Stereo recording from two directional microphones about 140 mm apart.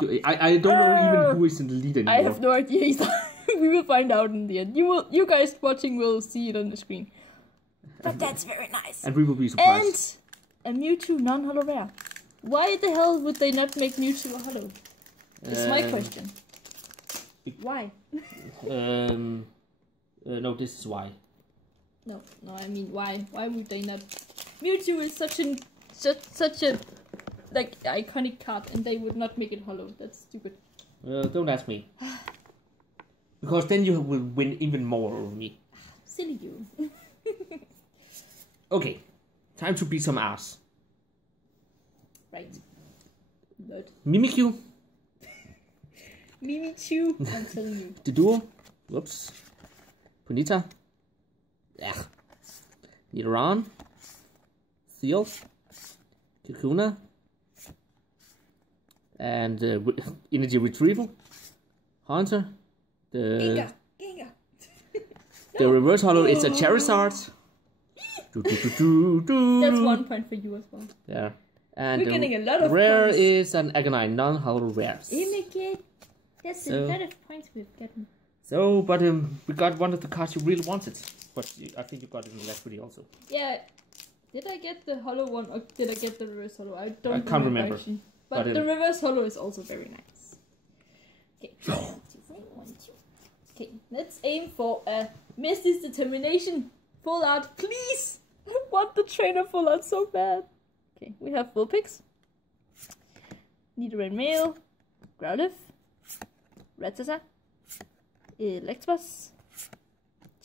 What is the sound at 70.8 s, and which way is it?
Speech, 35° right (ahead or behind).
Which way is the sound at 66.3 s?
30° right (ahead or behind).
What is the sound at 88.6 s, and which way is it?
Speech, 40° left (ahead or behind).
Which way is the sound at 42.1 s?
40° left (ahead or behind).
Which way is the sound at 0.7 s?
40° left (ahead or behind).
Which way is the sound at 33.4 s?
30° right (ahead or behind).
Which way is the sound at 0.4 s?
30° right (ahead or behind).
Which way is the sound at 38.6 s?
25° right (ahead or behind).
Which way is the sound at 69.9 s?
35° left (ahead or behind).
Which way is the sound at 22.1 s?
40° left (ahead or behind).